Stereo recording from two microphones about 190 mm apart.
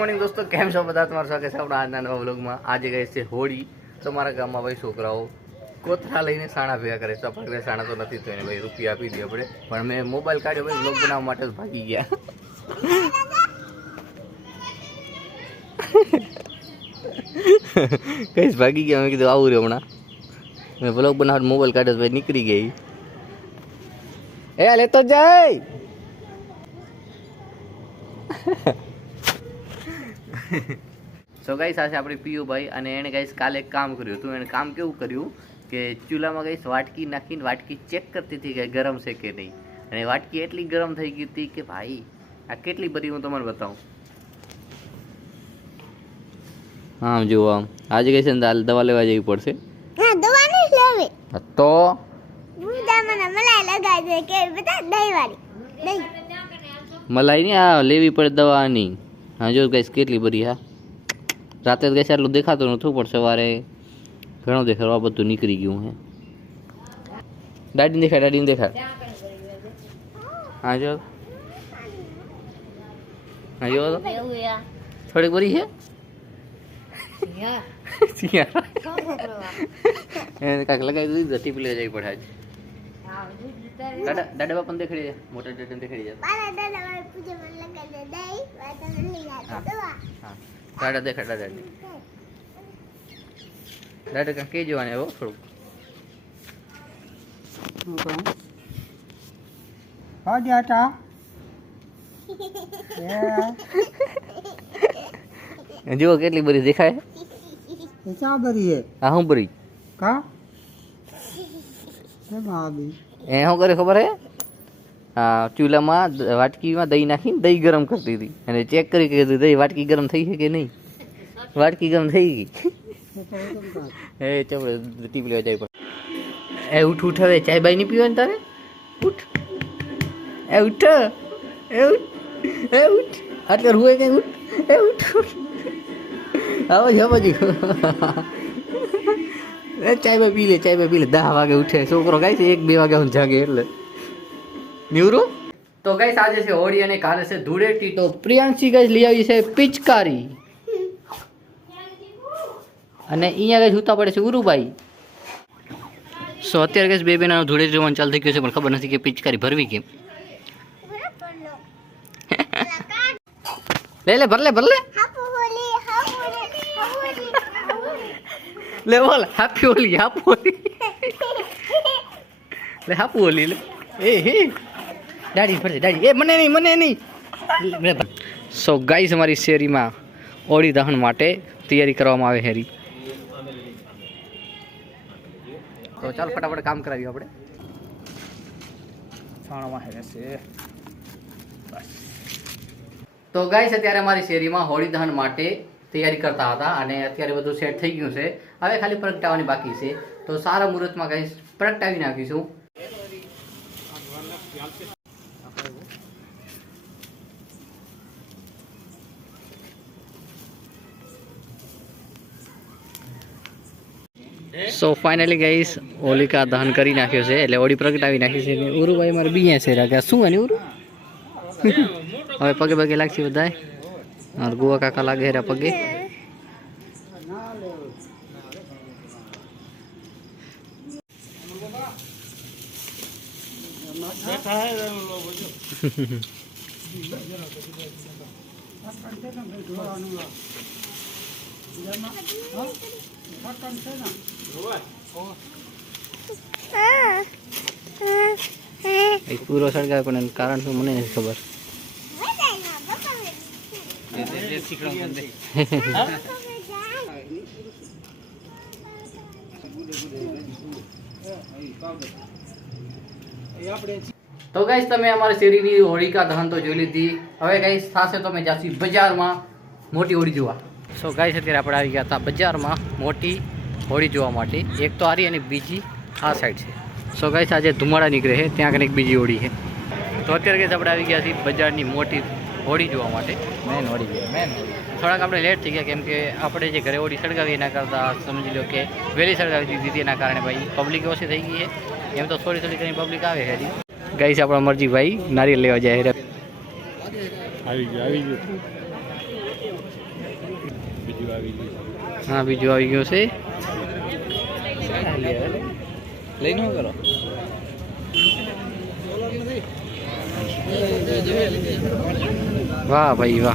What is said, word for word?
Morning દોસ્તો, કેમ છો બધા? તમારું સ્વાગત છે આપણા આજના નવા વ્લોગમાં। આજે ગઈ છે હોળી, તો મારા ગામમાં ભાઈ છોકરાઓ કોથળા લઈને સાણા ભેગા કરે છે। આપણે સાણા તો નથી, તો એને ભાઈ રૂપિયા આપી દઈએ આપણે, પણ મેં મોબાઈલ કાઢ્યો ભાઈ વ્લોગ બનાવવા માટે જ ભાગી ગયા। કઈ ભાગી ગયા, મેં કીધું આવું રે હમણાં મેં વ્લોગ બનાવવા મોબાઈલ કાઢ્યો ભાઈ નીકળી ગઈ। એ લેતો જાય સો ગાઈસ, આ છે આપણે પીયુ ભાઈ, અને એણે ગાઈસ કાલે એક કામ કર્યું હતું। એણે કામ કેવું કર્યું કે ચૂલામાં ગાઈસ વાટકી નાખીને વાટકી ચેક કરતી હતી કે ગરમ છે કે નહીં, અને વાટકી એટલી ગરમ થઈ ગઈ હતી કે ભાઈ આ કેટલી બધી, હું તમને બતાવું। હા જુઓ, આમ આજે ગાઈસ દવા લેવા જવી પડશે। હા, દવા નહીં લેવી તો મને મલાઈ લગાવી દે કે બતા દહીં વાળી દહીં મલાઈ નહીં, આ લેવી પડે દવા નહીં। હા જો ગાઈસ કેટલી બધી, હા રાતે ગાઈસ આટલું દેખાતું નહોતું, પણ સવારે ઘણું દેખાડવા બધું નીકળી ગયું હે। દાડીને દેખાય, દાડીને દેખાય। હા જો, હા જો થોડીક બધી છે કાંક લગાવી દીધી, ટીપી લઈ જવી પડે આજ। દાદા દાદા બાપા દેખાડી જાય, મોટા દાદા દેખાડી જાય। દાદા દેખા દાદા દાદા કાંઈ કહી જવાને એવો થોડુંક। હા દાદા જુઓ કેટલી બધી દેખાય। ક્યાં બરી હે? હા હું બરી કા એ શું કરે ખબર હે? હા, ચૂલામાં વાટકીમાં દહીં નાખીને દહીં ગરમ કરતી હતી, અને ચેક કરી કે દહીં વાટકી ગરમ થઈ છે કે નહીં। વાટકી ગરમ થઈ ગઈ એ ચાલો ટીપ લેવા જાય પણ એ ઉઠ ઉઠ, હવે ચાય બાઈ નહીં પીવાની તારે? ઉઠ એ ઉઠ એ ઉઠ એ ઉઠ, આટલે રૂએ કઈ ઉઠ એ ઉઠ આવો જ બાજુ એ ચાય બાઈ પી લે, ચાય બાઈ પી લે। દસ વાગે ઉઠે છોકરો, ગાય છે એક બે વાગે હું જાગે એટલે નિવરો। તો ગાઈસ આજે છે હોળી અને કાલે છે ધૂળેટી, તો પ્રિયાંશી ગાઈસ લઈ આવી છે પિચકારી, અને અહીંયા ગાઈસ ઉતા પડે છે ઉરુભાઈ। સો અત્યારે ગાઈસ બે બેના ધૂળેટી રમવાનું ચાલુ થઈ ગયું છે, પણ ખબર નથી કે પિચકારી ભરવી કેમ। ले ले भर ले भर ले ले बोल हैप्पी होली हैप्पी होली ले हैप्पी होली ले ए हे डैडी भर दे डैडी ए मने नहीं मने नहीं सो गाइस हमारी शेरी में ओड़ी दहन माटे तैयारी करवामां आवे हेरी तो चल फटाफट काम करावी आपणे छाणवा हेरे से बस तो गाइस अत्यारे हमारी शेरी में होળી दहन माटे तैयारी करता था अने अत्यारे बधुं सेट थई गयुं छे हवे खाली प्रगटावવાની बाकी छे तो सारा मुहूर्त में guys प्रगटावी नाखीशुं so finally guys Holika दहन करी नाख्यो छे એટલે હોળી પ્રગટાવી નાખી છે ને ઉરુ ભાઈ મારે બીયા છે રાખ્યા શું આની ઉરુ હવે પગે પગે લાગશે બધાય और गुआ काका लागे हेरा पगे पूरा सड़गा पण कारण શું મને નથી ખબર तो गाइस तमे अमारी शेरीनी होळिका दहन तो જોઈ લીધી હવે गाइस થાશે તો મે જાસી બજારમાં મોટી હોળી જોવા सो गाइस અત્યારે આપણે આવી ગયા હતા બજારમાં મોટી હોળી જોવા માટે એક તો આરી અને બીજી આ સાઈડ છે सो गाइस આજે ધુમાડા નીકળે છે ત્યાં કને એક બીજી હોળી છે તો અત્યારે ગાइस આપણે આવી ગયા છીએ બજારની મોટી હોળી જોવા માટે મેન હોળી જોઈએ મેન થોડાક આપણે લેટ થઈ ગયા કેમ કે આપણે જે ઘરે હોળી સળગાવી એના કરતાં સમજી લો કે વહેલી સળગાવી દીધી એના કારણે ભાઈ પબ્લિક ઓછી થઈ ગઈ છે એમ તો થોડી થોડી કરીને પબ્લિક આવે છે ગાઈસ આપણા મરજી ભાઈ નારિયેળ લેવા જાય આવી ગયું આવી ગયું બીજું આવી ગયું હા બીજું આવી ગયું છે લઈને શું કરો वाह भाई वाह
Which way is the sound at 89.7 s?
15° right (ahead or behind).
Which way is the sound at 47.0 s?
Centre (ahead or behind).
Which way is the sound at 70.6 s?
10° left (ahead or behind).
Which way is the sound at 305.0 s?
60° left (ahead or behind).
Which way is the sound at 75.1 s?
5° left (ahead or behind).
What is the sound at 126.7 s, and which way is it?
Speech, 10° left (ahead or behind).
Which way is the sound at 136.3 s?
25° left (ahead or behind).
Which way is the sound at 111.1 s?
40° right (ahead or behind).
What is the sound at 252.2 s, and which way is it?
Children playing, 30° left (ahead or behind).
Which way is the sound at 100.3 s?
Centre (ahead or behind).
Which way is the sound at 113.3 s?
10° right (ahead or behind).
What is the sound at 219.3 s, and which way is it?
Speech, 70° left (ahead or behind).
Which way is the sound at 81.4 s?
5° left (ahead or behind).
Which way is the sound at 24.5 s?
20° left (ahead or behind).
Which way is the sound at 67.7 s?
30° left (ahead or behind).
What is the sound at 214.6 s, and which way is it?
Speech, 5° left (ahead or behind).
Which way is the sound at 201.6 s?
5° right (ahead or behind).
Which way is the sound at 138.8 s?
10° left (ahead or behind).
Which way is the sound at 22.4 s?
10° left (ahead or behind).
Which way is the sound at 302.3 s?
5° left (ahead or behind).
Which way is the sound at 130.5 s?
15° left (ahead or behind).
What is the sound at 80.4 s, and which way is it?
A man's voice, 15° left (ahead or behind).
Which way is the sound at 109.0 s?
5° right (ahead or behind).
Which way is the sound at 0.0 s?
15° right (ahead or behind).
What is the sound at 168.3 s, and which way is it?
Speech, 15° left (ahead or behind).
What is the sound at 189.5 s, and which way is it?
Speech, 5° right (ahead or behind).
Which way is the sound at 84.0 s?
Centre (ahead or behind).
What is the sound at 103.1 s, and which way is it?
Speech, 10° right (ahead or behind).